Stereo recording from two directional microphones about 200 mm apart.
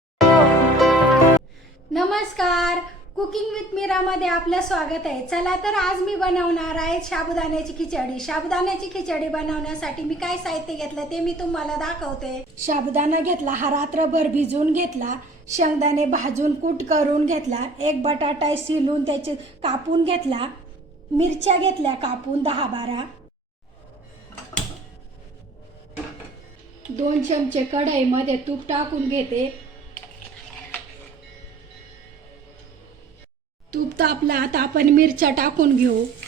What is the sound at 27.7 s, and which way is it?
A woman's voice, 30° right (ahead or behind).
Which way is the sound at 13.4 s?
40° right (ahead or behind).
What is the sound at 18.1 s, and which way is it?
A woman's voice, 30° right (ahead or behind).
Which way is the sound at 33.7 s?
45° right (ahead or behind).